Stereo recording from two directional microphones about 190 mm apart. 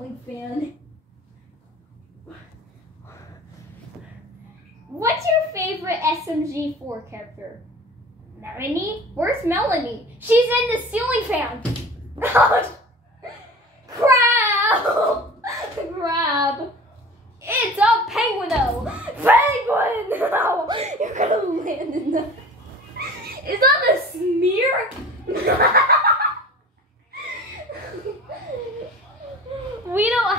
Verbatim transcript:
fan. What's your favorite S M G four character? Melanie? Where's Melanie? She's in the ceiling fan. Crab! Crab. It's a penguino. Penguin! No, you're gonna land in the... Is that a smear? We don't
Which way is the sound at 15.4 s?
15° right (ahead or behind).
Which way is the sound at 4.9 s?
15° right (ahead or behind).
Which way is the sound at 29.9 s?
10° right (ahead or behind).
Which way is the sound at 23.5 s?
50° right (ahead or behind).